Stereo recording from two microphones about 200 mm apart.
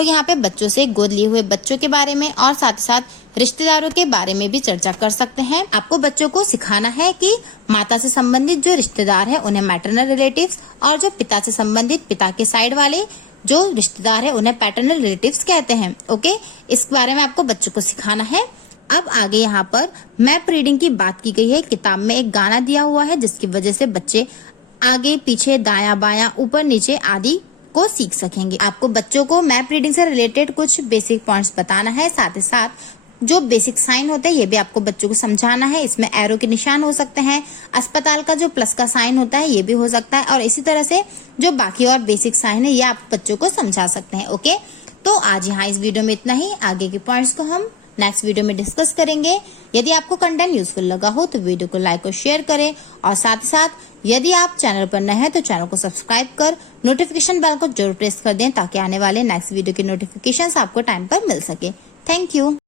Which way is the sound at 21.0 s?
45° left (ahead or behind).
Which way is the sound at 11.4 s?
25° left (ahead or behind).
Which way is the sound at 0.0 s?
35° left (ahead or behind).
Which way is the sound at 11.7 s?
40° left (ahead or behind).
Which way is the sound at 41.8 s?
35° left (ahead or behind).